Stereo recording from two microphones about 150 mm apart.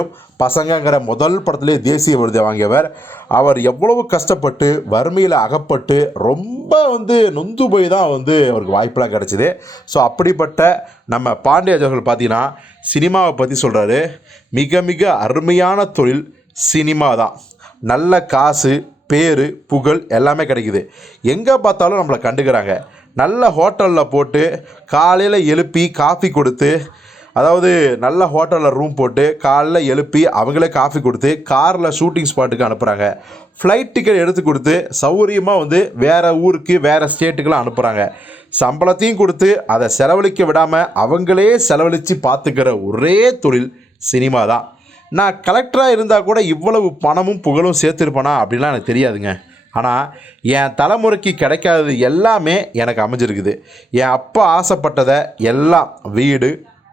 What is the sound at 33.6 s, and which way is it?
Speech, 5° left (ahead or behind).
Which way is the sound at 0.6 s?
25° left (ahead or behind).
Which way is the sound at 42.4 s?
5° right (ahead or behind).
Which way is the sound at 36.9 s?
10° right (ahead or behind).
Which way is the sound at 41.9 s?
15° left (ahead or behind).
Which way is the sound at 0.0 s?
15° left (ahead or behind).